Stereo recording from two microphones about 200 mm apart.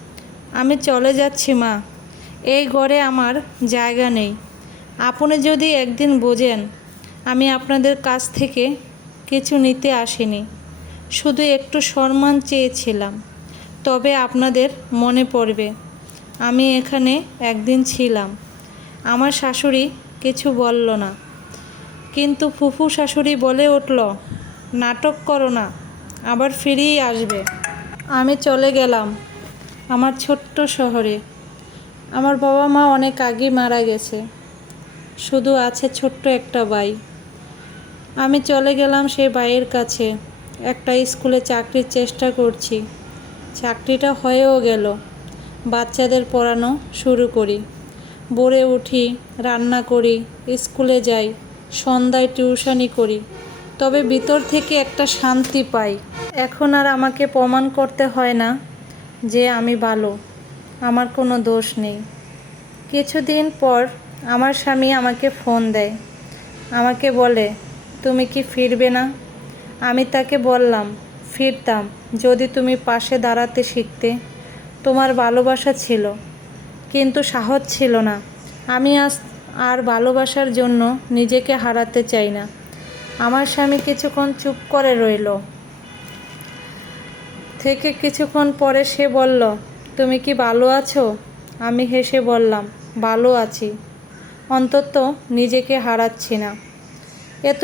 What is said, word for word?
আমি চলে যাচ্ছি মা, এই ঘরে আমার জায়গা নেই। আপনি যদি একদিন বোঝেন আমি আপনাদের কাছ থেকে কিছু নিতে আসিনি, শুধু একটু সম্মান চেয়েছিলাম, তবে আপনাদের মনে পড়বে আমি এখানে একদিন ছিলাম। আমার শাশুড়ি কিছু বলল না, কিন্তু ফুফু শাশুড়ি বলে উঠল, নাটক করো না, আবার ফিরেই আসবে। আমি চলে গেলাম আমার ছোট্ট শহরে। আমার বাবা মা অনেক আগে মারা গেছে, শুধু আছে ছোট্ট একটা ভাই। আমি চলে গেলাম সেই ভাইয়ের কাছে। একটা স্কুলে চাকরির চেষ্টা করছি, চাকরিটা হয়েও গেল। বাচ্চাদের পড়ানো শুরু করি, ভোরে উঠি, রান্না করি, স্কুলে যাই, সন্ধ্যায় টিউশনি করি, তবে ভিতর থেকে একটা শান্তি পাই। এখন আর আমাকে প্রমাণ করতে হয় না যে আমি ভালো, আমার কোনো দোষ নেই। কিছুদিন পর আমার স্বামী আমাকে ফোন দেয়, আমাকে বলে, তুমি কি ফিরবে না? আমি তাকে বললাম, ফিরতাম যদি তুমি পাশে দাঁড়াতে শিখতে। তোমার ভালোবাসা ছিল, কিন্তু সাহস ছিল না। আমি আজ আর ভালোবাসার জন্য নিজেকে হারাতে চাই না। আমার স্বামী কিছুক্ষণ চুপ করে রইল, থেকে কিছুক্ষণ পরে সে বলল, তুমি কি ভালো আছো? আমি হেসে বললাম, ভালো আছি, অন্তত নিজেকে হারাচ্ছি না। এত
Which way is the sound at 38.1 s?
30° left (ahead or behind).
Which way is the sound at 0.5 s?
40° left (ahead or behind).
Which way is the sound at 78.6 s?
20° left (ahead or behind).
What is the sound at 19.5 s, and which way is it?
Speech, 40° left (ahead or behind).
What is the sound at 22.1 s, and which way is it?
Speech, 35° left (ahead or behind).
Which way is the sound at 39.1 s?
30° left (ahead or behind).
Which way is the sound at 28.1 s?
20° left (ahead or behind).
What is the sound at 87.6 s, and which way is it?
A woman's voice, 15° left (ahead or behind).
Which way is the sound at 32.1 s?
25° left (ahead or behind).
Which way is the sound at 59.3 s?
20° left (ahead or behind).